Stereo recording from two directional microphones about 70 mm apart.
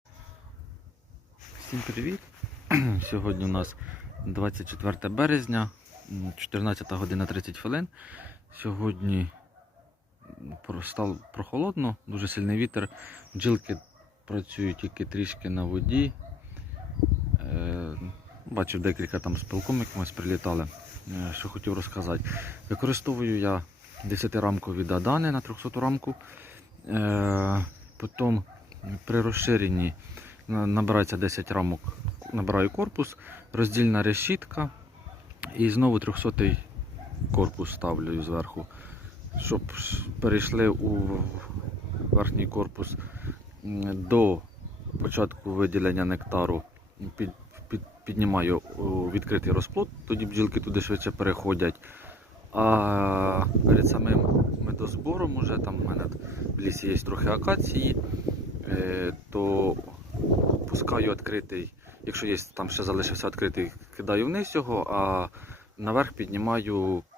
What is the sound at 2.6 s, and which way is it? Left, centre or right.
Speech, right.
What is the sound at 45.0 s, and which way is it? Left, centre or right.
Speech, right.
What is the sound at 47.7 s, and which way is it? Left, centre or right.
Speech, right.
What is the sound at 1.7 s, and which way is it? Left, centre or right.
Speech, left.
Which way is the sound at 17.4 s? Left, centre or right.
Centre.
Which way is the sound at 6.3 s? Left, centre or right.
Centre.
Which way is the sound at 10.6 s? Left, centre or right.
Right.